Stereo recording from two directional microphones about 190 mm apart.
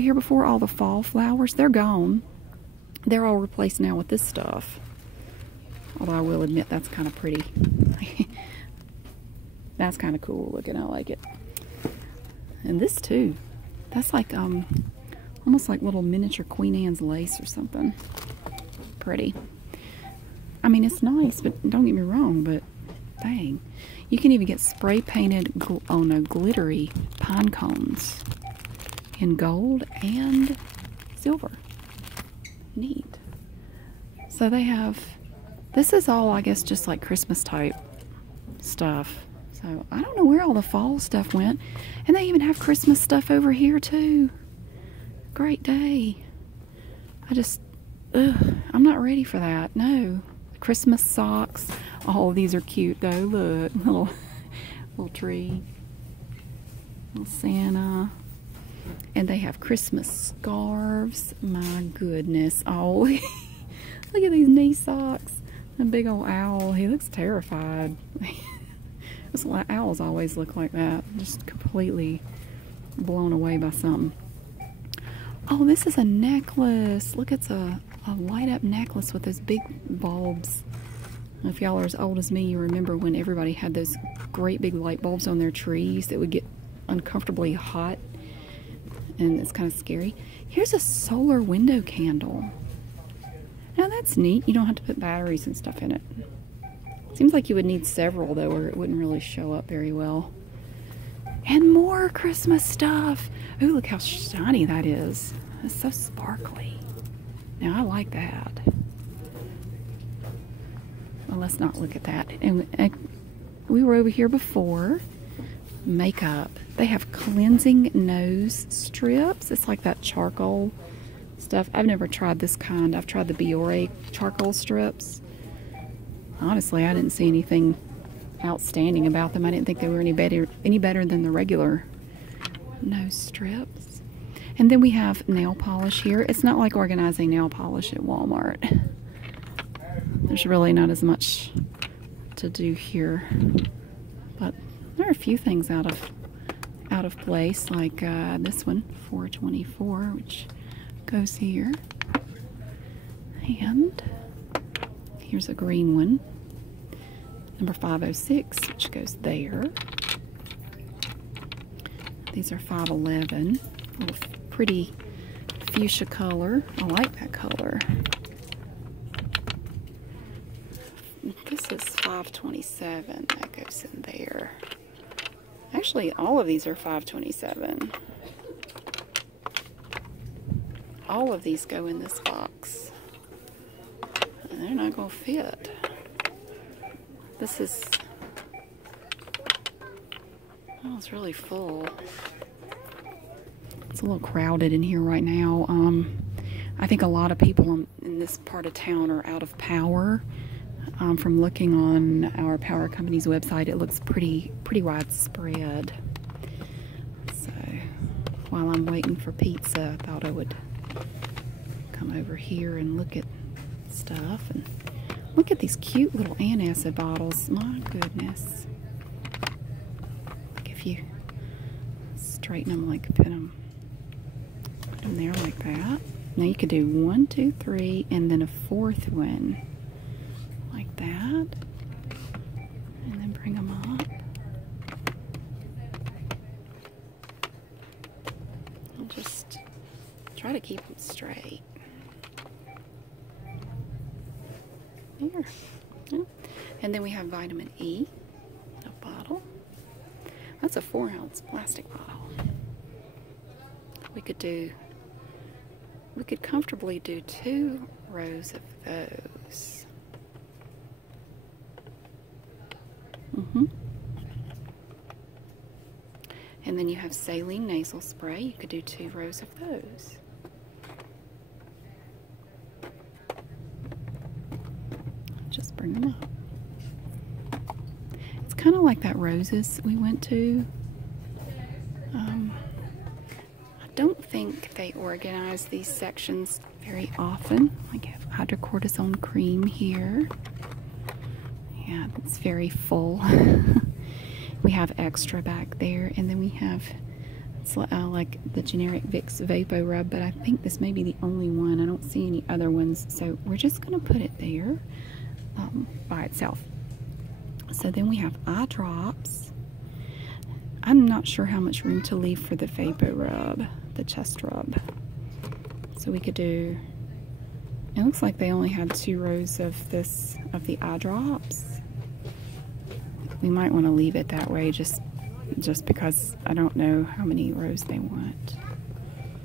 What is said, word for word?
Here before, all the fall flowers, they're gone. They're all replaced now with this stuff. Although I will admit that's kind of pretty. That's kind of cool looking. I like it. And this too. That's like um, almost like little miniature Queen Anne's lace or something. Pretty. I mean, it's nice, but don't get me wrong, but dang. You can even get spray painted, oh no, glittery pine cones in gold and silver. Neat. So they have, this is all, I guess, just like Christmas type stuff. So I don't know where all the fall stuff went. And they even have Christmas stuff over here too. Great day. I just, ugh, I'm not ready for that. No. Christmas socks. Oh, these are cute though. Look, little, little tree. Little Santa. And they have Christmas scarves. My goodness. Oh, look at these knee socks. A big old owl. He looks terrified. Owls always look like that. Just completely blown away by something. Oh, this is a necklace. Look, it's a, a light up necklace with those big bulbs. If y'all are as old as me, you remember when everybody had those great big light bulbs on their trees that would get uncomfortably hot. And it's kind of scary. Here's a solar window candle. Now that's neat. You don't have to put batteries and stuff in it. Seems like you would need several though, or it wouldn't really show up very well. And more Christmas stuff. Ooh, look how shiny that is. It's so sparkly. Now I like that. Well, let's not look at that. And, and we were over here before. Makeup. They have cleansing nose strips. It's like that charcoal stuff. I've never tried this kind. I've tried the Biore charcoal strips. Honestly, I didn't see anything outstanding about them. I didn't think they were any better any better than the regular nose strips. And then we have nail polish here. It's not like organizing nail polish at Walmart. There's really not as much to do here. But there are a few things out of out of place, like uh, this one, four twenty-four, which goes here. And here's a green one, number five oh six, which goes there. These are five eleven, a little pretty fuchsia color. I like that color. This is five twenty-seven, that goes in there. Actually, all of these are five twenty-seven. All of these go in this box. And they're not gonna fit. This is, oh, it's really full. It's a little crowded in here right now. Um, I think a lot of people in, in this part of town are out of power. Um, from looking on our power company's website, it looks pretty pretty widespread. So while I'm waiting for pizza, I thought I would come over here and look at stuff. And look at these cute little antacid bottles. My goodness. Like if you straighten them, like put them, put them there like that. Now you could do one, two, three, and then a fourth one. Like that, and then bring them up. I'll just try to keep them straight. Here. Yeah. And then we have vitamin E, a bottle. That's a four ounce plastic bottle. We could do, we could comfortably do two rows of those. Mm-hmm. And then you have saline nasal spray. You could do two rows of those. Just bring them up. It's kind of like that Roses we went to. Um, I don't think they organize these sections very often. Like you have hydrocortisone cream here. Yeah, it's very full. We have extra back there, and then we have it's uh, like the generic Vicks Vapo Rub, but I think this may be the only one. I don't see any other ones, so we're just gonna put it there um, by itself. So then we have eye drops. I'm not sure how much room to leave for the Vapo Rub, the chest rub. So we could do, it looks like they only had two rows of this, of the eye drops. We might want to leave it that way just, just because I don't know how many rows they want.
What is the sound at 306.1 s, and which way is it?
Speech, 50° right (ahead or behind).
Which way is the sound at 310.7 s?
35° right (ahead or behind).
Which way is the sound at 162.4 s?
40° right (ahead or behind).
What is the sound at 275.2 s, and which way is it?
Whispering, 40° right (ahead or behind).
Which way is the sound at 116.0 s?
45° right (ahead or behind).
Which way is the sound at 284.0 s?
45° right (ahead or behind).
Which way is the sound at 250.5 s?
50° right (ahead or behind).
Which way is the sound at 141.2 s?
50° right (ahead or behind).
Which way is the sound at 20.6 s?
45° right (ahead or behind).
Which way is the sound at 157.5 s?
35° right (ahead or behind).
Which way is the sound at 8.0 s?
50° right (ahead or behind).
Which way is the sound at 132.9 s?
40° right (ahead or behind).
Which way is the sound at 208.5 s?
35° right (ahead or behind).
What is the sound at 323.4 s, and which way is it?
Speech, 40° right (ahead or behind).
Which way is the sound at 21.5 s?
50° right (ahead or behind).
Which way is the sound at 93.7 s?
45° right (ahead or behind).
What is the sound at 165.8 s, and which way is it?
Speech, 50° right (ahead or behind).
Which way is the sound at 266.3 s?
45° right (ahead or behind).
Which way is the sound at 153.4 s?
45° right (ahead or behind).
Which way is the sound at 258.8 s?
40° right (ahead or behind).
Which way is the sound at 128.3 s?
25° right (ahead or behind).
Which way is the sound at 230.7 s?
35° right (ahead or behind).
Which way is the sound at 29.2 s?
50° right (ahead or behind).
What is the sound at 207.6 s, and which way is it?
Whispering, 40° right (ahead or behind).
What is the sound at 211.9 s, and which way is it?
Speech, 40° right (ahead or behind).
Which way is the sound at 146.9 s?
45° right (ahead or behind).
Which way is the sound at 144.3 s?
40° right (ahead or behind).